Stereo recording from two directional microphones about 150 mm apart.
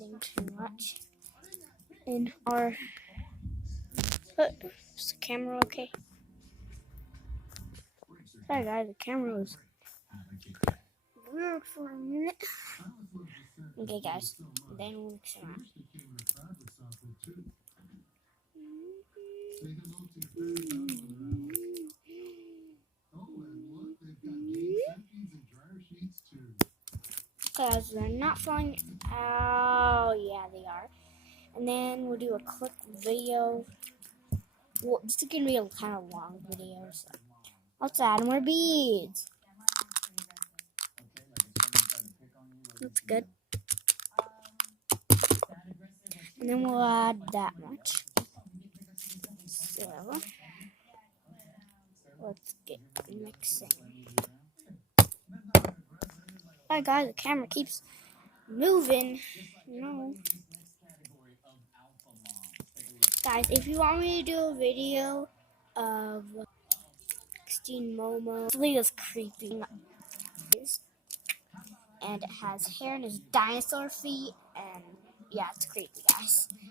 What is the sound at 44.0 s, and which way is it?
Crack, 40° right (ahead or behind).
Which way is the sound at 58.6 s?
55° right (ahead or behind).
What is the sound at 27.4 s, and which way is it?
Speech, 40° right (ahead or behind).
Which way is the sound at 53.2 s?
30° right (ahead or behind).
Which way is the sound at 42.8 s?
90° right.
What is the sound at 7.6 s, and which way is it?
Music, 25° left (ahead or behind).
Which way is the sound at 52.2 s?
45° right (ahead or behind).